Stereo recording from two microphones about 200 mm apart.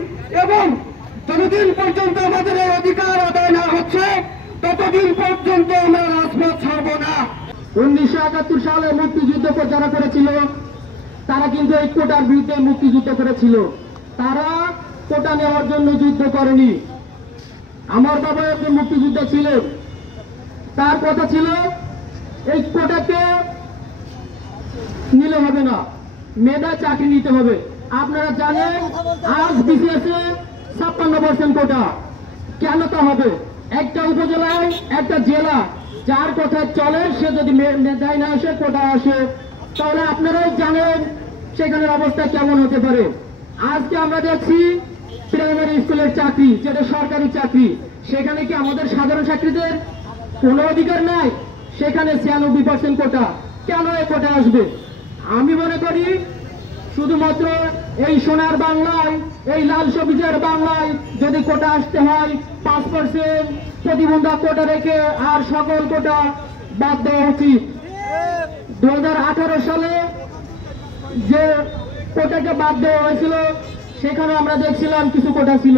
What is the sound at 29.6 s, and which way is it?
A man's voice, 70° right (ahead or behind).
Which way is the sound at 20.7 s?
65° right (ahead or behind).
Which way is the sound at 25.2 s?
70° right (ahead or behind).